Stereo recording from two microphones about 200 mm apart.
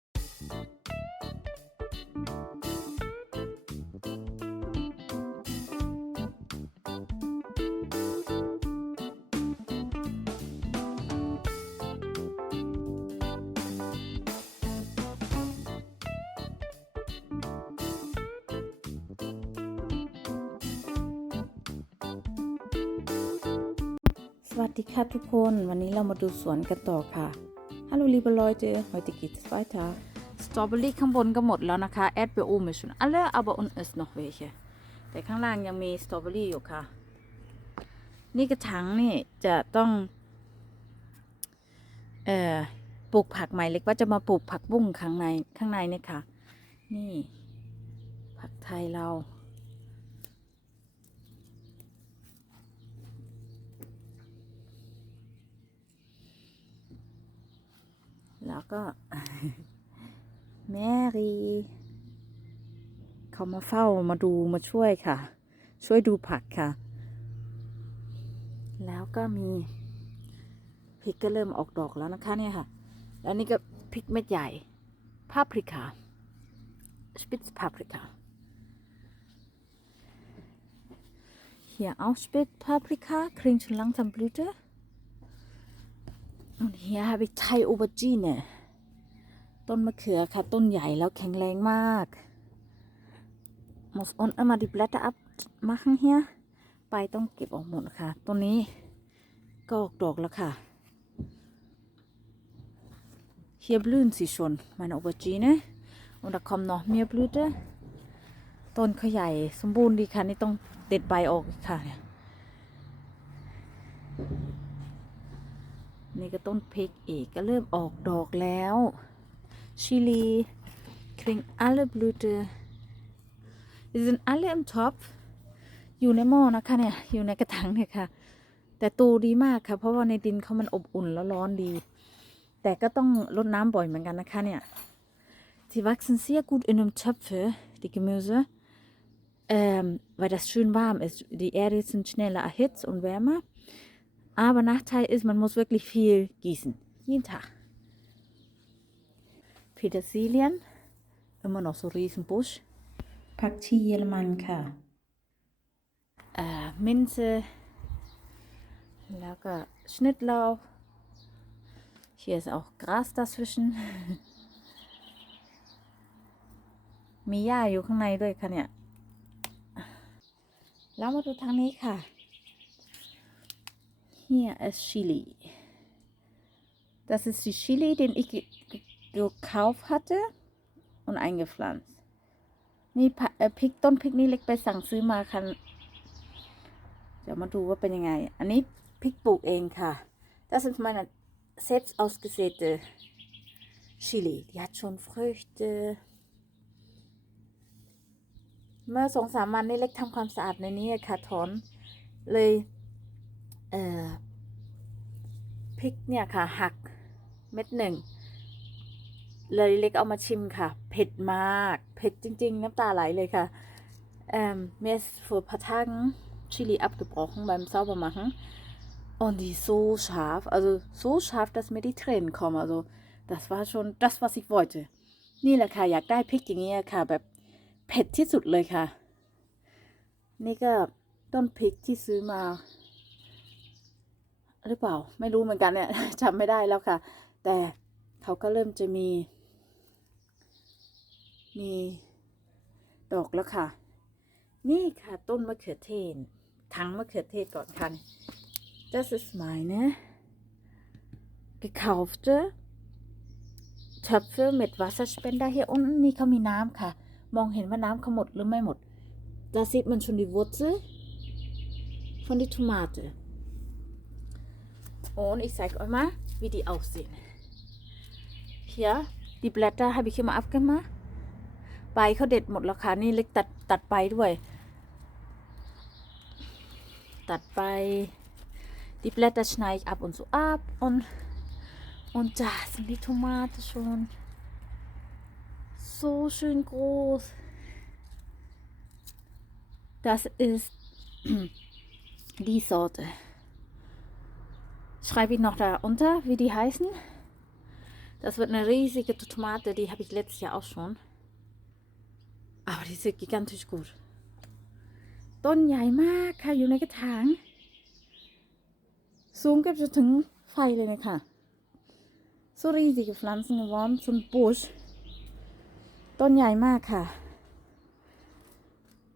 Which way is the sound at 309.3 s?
15° right (ahead or behind).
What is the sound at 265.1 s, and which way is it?
Speech, 10° right (ahead or behind).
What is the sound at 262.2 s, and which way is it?
Speech, 25° right (ahead or behind).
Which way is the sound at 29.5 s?
20° right (ahead or behind).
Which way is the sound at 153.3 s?
20° right (ahead or behind).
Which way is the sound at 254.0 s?
10° right (ahead or behind).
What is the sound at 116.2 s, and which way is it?
Speech, 5° right (ahead or behind).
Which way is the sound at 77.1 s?
5° right (ahead or behind).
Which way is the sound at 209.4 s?
10° right (ahead or behind).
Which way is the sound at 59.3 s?
10° right (ahead or behind).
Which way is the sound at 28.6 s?
20° right (ahead or behind).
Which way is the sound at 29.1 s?
Centre (ahead or behind).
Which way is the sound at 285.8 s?
5° left (ahead or behind).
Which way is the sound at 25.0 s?
Centre (ahead or behind).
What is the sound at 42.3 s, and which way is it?
Speech, centre (ahead or behind).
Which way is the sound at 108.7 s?
Centre (ahead or behind).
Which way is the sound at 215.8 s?
Centre (ahead or behind).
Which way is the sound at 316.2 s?
20° right (ahead or behind).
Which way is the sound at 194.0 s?
15° right (ahead or behind).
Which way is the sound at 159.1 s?
5° right (ahead or behind).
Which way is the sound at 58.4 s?
10° right (ahead or behind).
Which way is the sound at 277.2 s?
5° right (ahead or behind).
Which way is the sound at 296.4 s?
5° left (ahead or behind).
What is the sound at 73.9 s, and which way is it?
Speech, 5° right (ahead or behind).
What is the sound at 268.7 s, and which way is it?
A woman's voice, centre (ahead or behind).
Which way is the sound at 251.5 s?
10° right (ahead or behind).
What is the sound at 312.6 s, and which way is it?
Speech, 15° right (ahead or behind).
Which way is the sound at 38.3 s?
Centre (ahead or behind).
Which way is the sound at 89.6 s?
10° right (ahead or behind).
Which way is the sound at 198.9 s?
10° right (ahead or behind).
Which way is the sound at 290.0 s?
10° left (ahead or behind).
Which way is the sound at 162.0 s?
Centre (ahead or behind).